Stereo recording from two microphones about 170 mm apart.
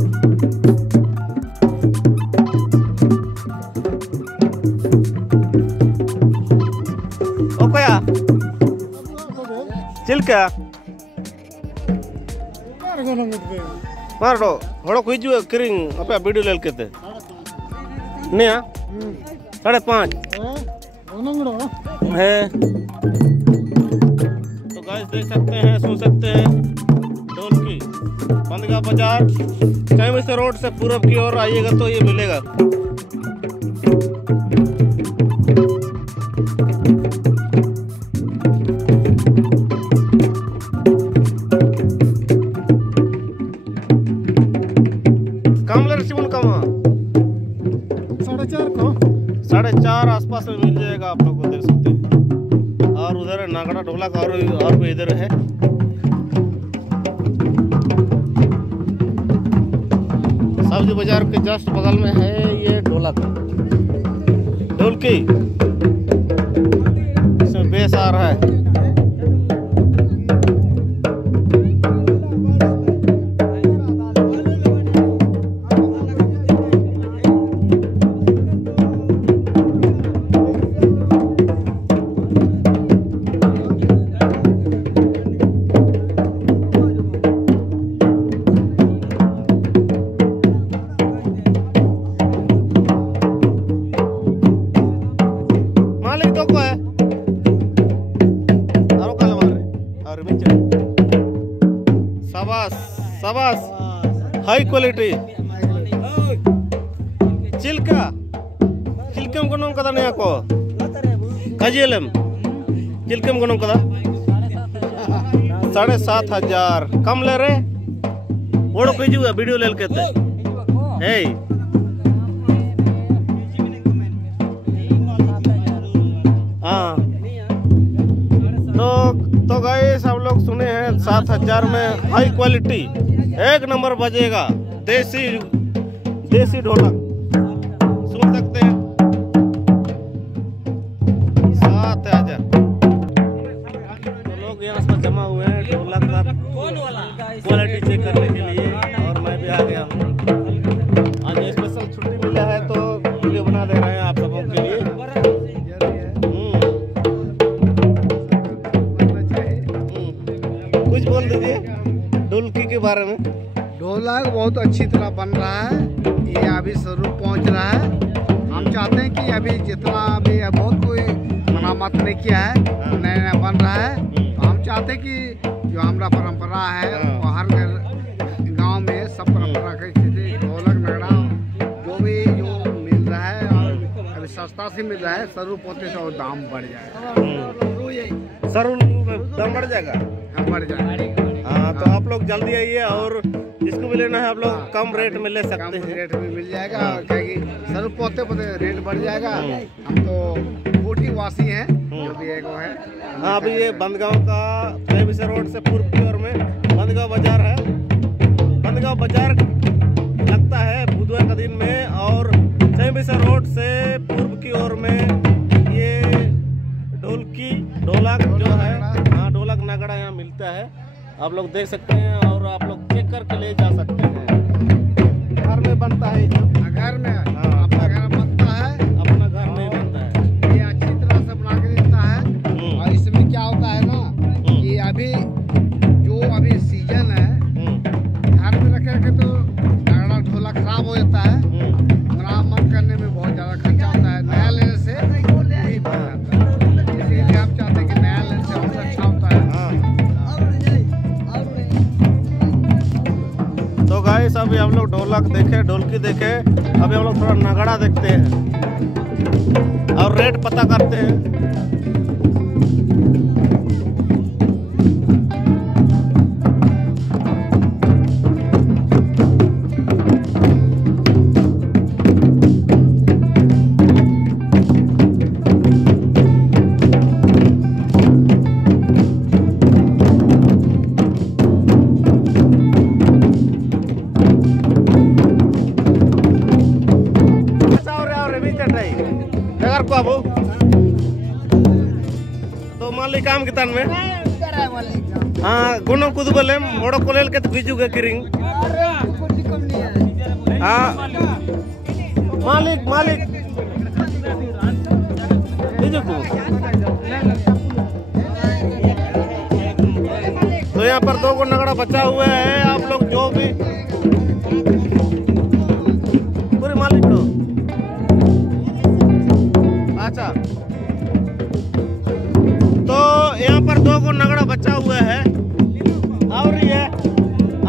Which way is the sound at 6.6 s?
Centre (ahead or behind).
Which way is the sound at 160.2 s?
35° right (ahead or behind).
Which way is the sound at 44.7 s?
45° left (ahead or behind).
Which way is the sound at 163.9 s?
25° left (ahead or behind).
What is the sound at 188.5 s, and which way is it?
Speech, 10° right (ahead or behind).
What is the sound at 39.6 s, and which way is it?
Music, centre (ahead or behind).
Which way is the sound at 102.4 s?
Centre (ahead or behind).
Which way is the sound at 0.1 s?
Centre (ahead or behind).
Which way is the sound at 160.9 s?
20° right (ahead or behind).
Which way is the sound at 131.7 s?
Centre (ahead or behind).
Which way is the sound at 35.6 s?
Centre (ahead or behind).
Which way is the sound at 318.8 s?
35° left (ahead or behind).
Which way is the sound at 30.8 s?
5° left (ahead or behind).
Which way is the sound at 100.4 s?
70° right (ahead or behind).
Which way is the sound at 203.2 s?
20° right (ahead or behind).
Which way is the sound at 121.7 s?
40° left (ahead or behind).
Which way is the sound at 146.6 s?
85° left.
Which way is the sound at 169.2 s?
5° left (ahead or behind).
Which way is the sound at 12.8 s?
65° right (ahead or behind).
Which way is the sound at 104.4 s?
5° right (ahead or behind).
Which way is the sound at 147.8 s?
15° right (ahead or behind).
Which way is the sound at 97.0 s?
50° right (ahead or behind).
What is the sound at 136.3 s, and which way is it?
Music, 15° right (ahead or behind).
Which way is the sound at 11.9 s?
70° left (ahead or behind).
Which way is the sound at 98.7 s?
60° right (ahead or behind).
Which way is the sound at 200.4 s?
75° left (ahead or behind).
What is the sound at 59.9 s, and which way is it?
Music, centre (ahead or behind).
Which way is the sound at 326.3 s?
20° right (ahead or behind).